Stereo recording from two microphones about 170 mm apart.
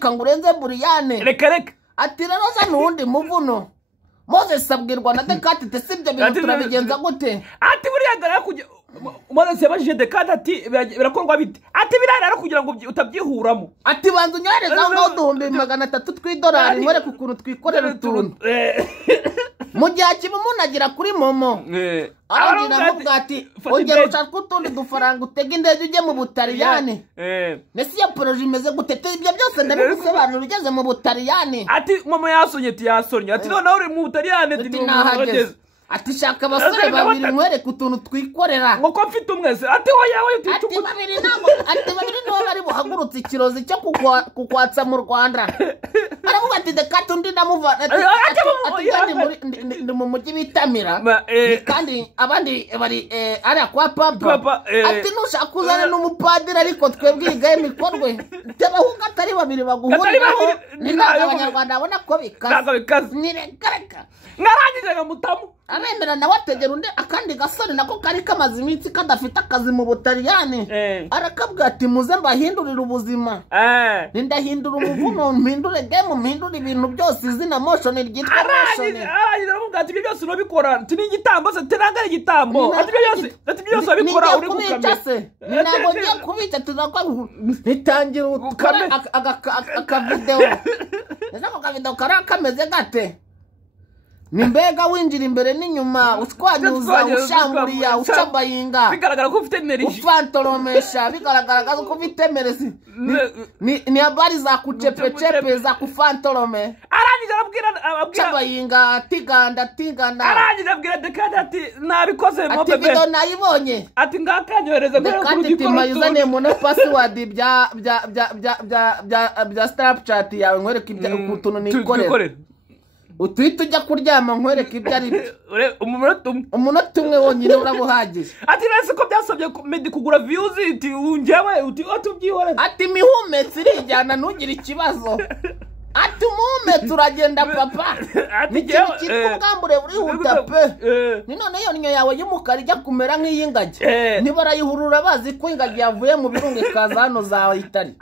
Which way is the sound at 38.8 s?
Centre (ahead or behind).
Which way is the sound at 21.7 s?
5° right (ahead or behind).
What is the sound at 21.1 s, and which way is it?
Speech, 15° left (ahead or behind).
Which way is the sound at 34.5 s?
20° left (ahead or behind).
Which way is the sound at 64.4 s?
5° right (ahead or behind).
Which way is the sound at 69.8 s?
15° left (ahead or behind).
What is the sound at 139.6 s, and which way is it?
Speech, 20° left (ahead or behind).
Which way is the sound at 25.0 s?
20° left (ahead or behind).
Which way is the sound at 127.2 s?
5° left (ahead or behind).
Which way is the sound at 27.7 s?
25° left (ahead or behind).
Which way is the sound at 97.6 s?
10° left (ahead or behind).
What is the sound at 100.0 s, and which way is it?
A woman's voice, 15° left (ahead or behind).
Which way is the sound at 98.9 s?
5° right (ahead or behind).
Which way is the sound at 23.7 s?
15° left (ahead or behind).